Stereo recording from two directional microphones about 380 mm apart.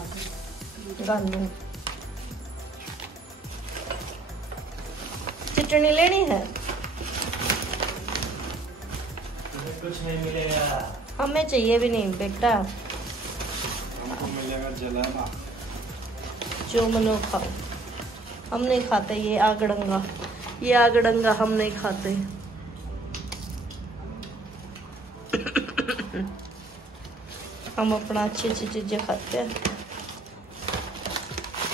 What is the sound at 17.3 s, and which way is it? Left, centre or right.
A woman's voice, centre.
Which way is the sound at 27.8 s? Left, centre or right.
Centre.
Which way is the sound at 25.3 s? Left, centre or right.
Centre.